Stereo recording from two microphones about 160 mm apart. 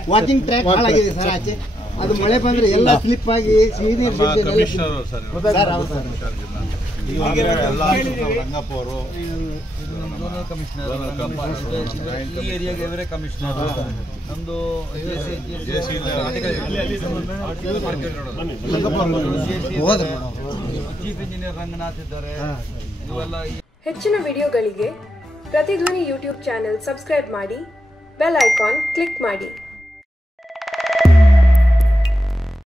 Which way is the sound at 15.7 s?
25° left (ahead or behind).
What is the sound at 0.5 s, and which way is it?
Speech, 40° left (ahead or behind).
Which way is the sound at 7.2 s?
45° left (ahead or behind).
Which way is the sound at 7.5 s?
25° left (ahead or behind).